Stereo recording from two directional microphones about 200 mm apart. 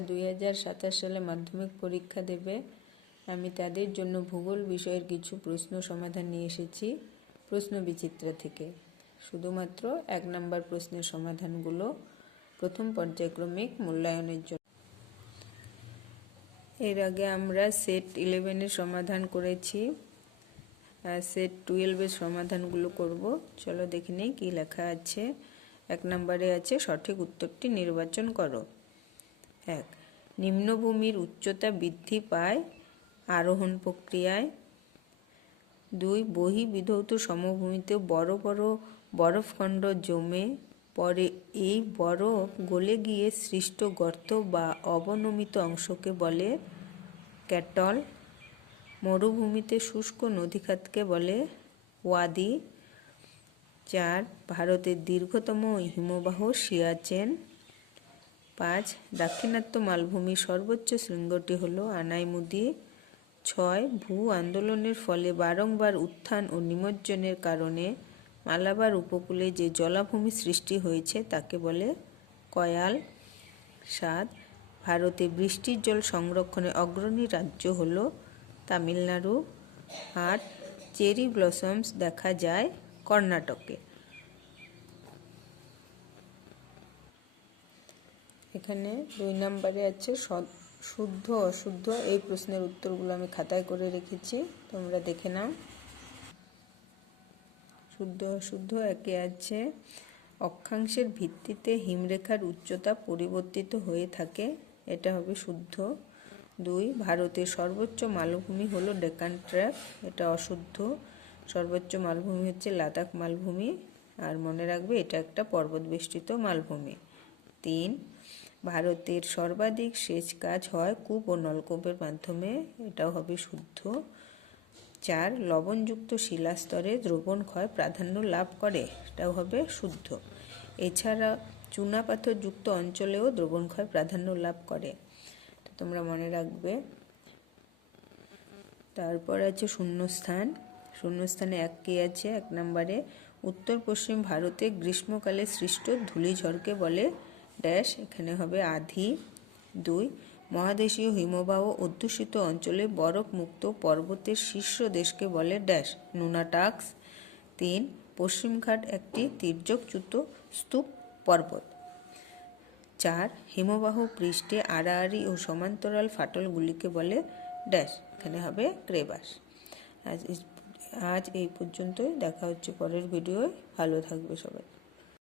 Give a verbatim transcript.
দুই হাজার সাতাশ সালে মাধ্যমিক পরীক্ষা দেবে, আমি তাদের জন্য ভূগোল বিষয়ের কিছু প্রশ্ন সমাধান নিয়ে এসেছি প্রশ্ন বিচিত্রা থেকে। শুধুমাত্র এক নম্বর প্রশ্নের সমাধানগুলো প্রথম পর্যায়ক্রমিক মূল্যায়নের জন্য। এর আগে আমরা সেট ইলেভেনের সমাধান করেছি, সেট টুয়েলভের সমাধানগুলো করব। চলো দেখে নিই কী লেখা আছে। এক নম্বরে আছে সঠিক উত্তরটি নির্বাচন করো। এক, নিম্নভূমির উচ্চতা বৃদ্ধি পায় আরোহণ প্রক্রিয়ায়। দুই, বহির্বিধৌত সমভূমিতে বড় বড় বরফখণ্ড জমে পরে এই বরফ গলে গিয়ে সৃষ্ট গর্ত বা অবনমিত অংশকে বলে ক্যাটল। মরুভূমিতে শুষ্ক নদীখাতকে বলে ওয়াদি। চার, ভারতের দীর্ঘতম হিমবাহ সিয়াচেন। পাঁচ, দাক্ষিণাত্য মালভূমির সর্বোচ্চ শৃঙ্গটি হল আনাইমুদি। ছয়, ভূ আন্দোলনের ফলে বারংবার উত্থান ও নিমজ্জনের কারণে মালাবার উপকূলে যে জলাভূমি সৃষ্টি হয়েছে তাকে বলে কয়াল। সাত, ভারতে বৃষ্টির জল সংরক্ষণে অগ্রণী রাজ্য হল তামিলনাড়ু। আট, চেরি ব্লসমস দেখা যায় কর্ণাটকে। এখানে দুই নম্বরে আছে শুদ্ধ অশুদ্ধ। এই প্রশ্নের উত্তরগুলো আমি খাতায় করে রেখেছি, তোমরা দেখে নাও। শুদ্ধ অশুদ্ধ একে আছে অক্ষাংশের ভিত্তিতে হিমরেখার উচ্চতা পরিবর্তিত হয়ে থাকে, এটা হবে শুদ্ধ। দুই, ভারতের সর্বোচ্চ মালভূমি হলো ডেকান ট্র্যাপ, এটা অশুদ্ধ। সর্বোচ্চ মালভূমি হচ্ছে লাদাখ মালভূমি, আর মনে রাখবে এটা একটা পর্বতবেষ্টিত মালভূমি। তিন, ভারতের সর্বাধিক সেচ কাজ হয় কূপ ও নলকূপের মাধ্যমে, এটাও হবে শুদ্ধ। চার, লবণযুক্ত শিলাস্তরে দ্রবণ ক্ষয় প্রাধান্য লাভ করে, এটাও হবে শুদ্ধ। এছাড়া চুনাপাথরযুক্ত অঞ্চলেও দ্রবণ ক্ষয় প্রাধান্য লাভ করে, তো তোমরা মনে রাখবে। তারপর আছে শূন্যস্থান। শূন্যস্থানে এক কে আছে এক নম্বরে উত্তর পশ্চিম ভারতে গ্রীষ্মকালে সৃষ্ট ধূলিঝড়কে বলে ড্যাশ, এখানে হবে আধি। দুই, মহাদেশীয় হিমবাহ অধ্যুষিত অঞ্চলে বরফমুক্ত পর্বতের শীর্ষ দেশকে বলে ড্যাশ, নুনাটাক্স। তিন, পশ্চিমঘাট একটি তির্যকচ্যুত স্তূপ পর্বত। চার, হিমবাহ পৃষ্ঠে আড়াআড়ি ও সমান্তরাল ফাটলগুলিকে বলে ড্যাশ, এখানে হবে ক্রেভাস। আজ আজ এই পর্যন্তই, দেখা হচ্ছে পরের ভিডিওয়। ভালো থাকবে সবাই।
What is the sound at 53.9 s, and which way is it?
Speech, 45° left (ahead or behind).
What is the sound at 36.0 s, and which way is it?
Speech, 45° left (ahead or behind).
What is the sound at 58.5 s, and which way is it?
Speech, 45° left (ahead or behind).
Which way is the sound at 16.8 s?
40° left (ahead or behind).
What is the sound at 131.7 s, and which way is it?
A woman's voice, 35° left (ahead or behind).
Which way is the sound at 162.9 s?
40° left (ahead or behind).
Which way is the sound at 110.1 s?
35° left (ahead or behind).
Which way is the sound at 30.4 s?
40° left (ahead or behind).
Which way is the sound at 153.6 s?
40° left (ahead or behind).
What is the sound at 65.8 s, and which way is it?
Speech, 45° left (ahead or behind).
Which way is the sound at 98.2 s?
40° left (ahead or behind).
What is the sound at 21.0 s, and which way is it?
A woman's voice, 40° left (ahead or behind).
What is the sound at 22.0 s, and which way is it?
Speech, 40° left (ahead or behind).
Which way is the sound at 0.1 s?
25° left (ahead or behind).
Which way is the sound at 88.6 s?
20° left (ahead or behind).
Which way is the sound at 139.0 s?
35° left (ahead or behind).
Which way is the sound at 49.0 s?
40° left (ahead or behind).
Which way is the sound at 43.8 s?
40° left (ahead or behind).